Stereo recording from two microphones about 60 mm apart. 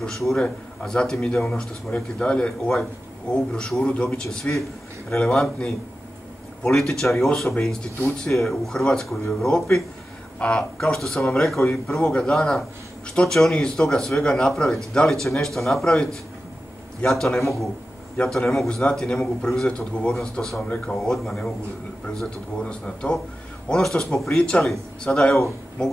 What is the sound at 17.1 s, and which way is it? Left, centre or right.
Speech, centre.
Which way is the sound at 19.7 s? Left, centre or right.
Centre.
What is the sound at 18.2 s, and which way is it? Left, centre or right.
Speech, centre.